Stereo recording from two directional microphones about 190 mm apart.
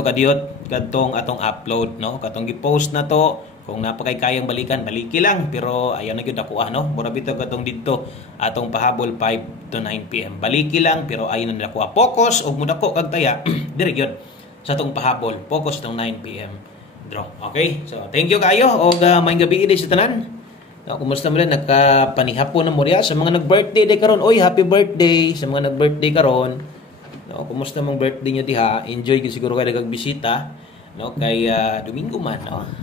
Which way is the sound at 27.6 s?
30° left (ahead or behind).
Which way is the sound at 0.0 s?
40° left (ahead or behind).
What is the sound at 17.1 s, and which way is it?
A man's voice, 35° left (ahead or behind).